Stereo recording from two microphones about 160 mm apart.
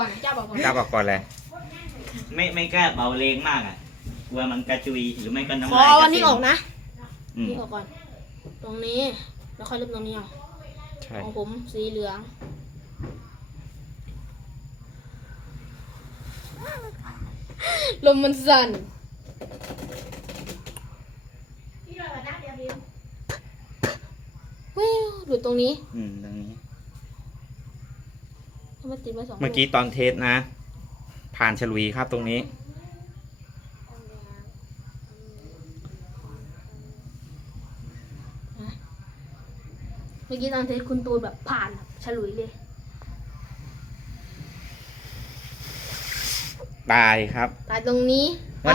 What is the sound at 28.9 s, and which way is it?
Speech, 20° right (ahead or behind).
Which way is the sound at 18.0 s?
45° right (ahead or behind).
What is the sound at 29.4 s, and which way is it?
Speech, centre (ahead or behind).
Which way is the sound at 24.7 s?
35° right (ahead or behind).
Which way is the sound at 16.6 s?
25° right (ahead or behind).